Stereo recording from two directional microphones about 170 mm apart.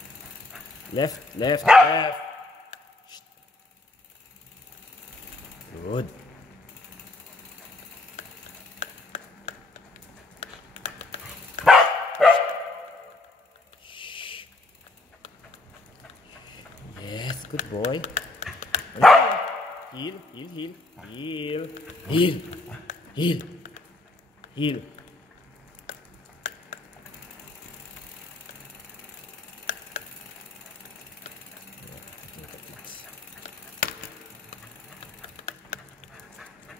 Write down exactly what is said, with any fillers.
Left, left, left. Good. Yes, good boy. Heel, heel, heel, heel, heel, heel, heel.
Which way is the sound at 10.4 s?
35° left (ahead or behind).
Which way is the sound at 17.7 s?
35° left (ahead or behind).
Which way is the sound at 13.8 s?
30° left (ahead or behind).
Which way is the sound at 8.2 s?
45° left (ahead or behind).